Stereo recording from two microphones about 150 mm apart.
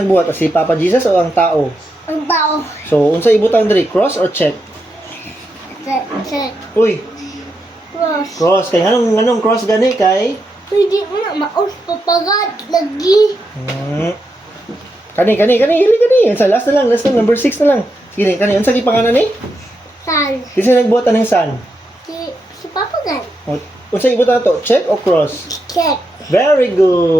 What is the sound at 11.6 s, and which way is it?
Child singing, 25° left (ahead or behind).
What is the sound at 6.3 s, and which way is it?
Child singing, 20° left (ahead or behind).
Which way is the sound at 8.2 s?
20° left (ahead or behind).